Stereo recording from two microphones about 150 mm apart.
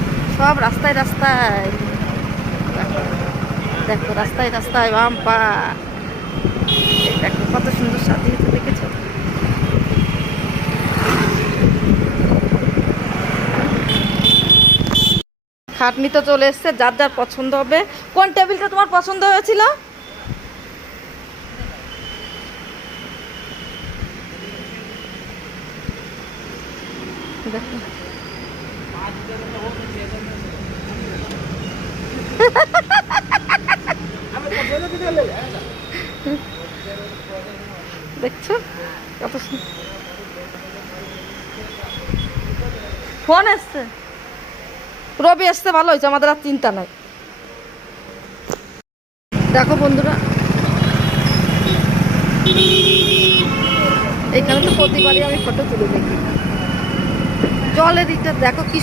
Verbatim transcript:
সব রাস্তায় রাস্তায় দেখো, রাস্তায় রাস্তায় বাম্পার। দেখো কত সুন্দর সাজিয়েছে, দেখেছো? খাটনি তো চলে এসছে, যার যার পছন্দ হবে। কোন টেবিলটা তোমার পছন্দ হয়েছিল? দেখো দেখছো কত ফোন এসছে। রবি আসতে ভালো হয়েছে, আমাদের আর চিন্তা নাই। দেখো বন্ধুরা, এখানে তো প্রতিবারই আমি ফটো তুলে দেখি। জলের এটা দেখো কি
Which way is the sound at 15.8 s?
10° left (ahead or behind).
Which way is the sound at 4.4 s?
10° left (ahead or behind).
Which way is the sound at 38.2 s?
5° left (ahead or behind).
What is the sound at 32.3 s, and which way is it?
Vehicle, 15° left (ahead or behind).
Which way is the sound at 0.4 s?
20° left (ahead or behind).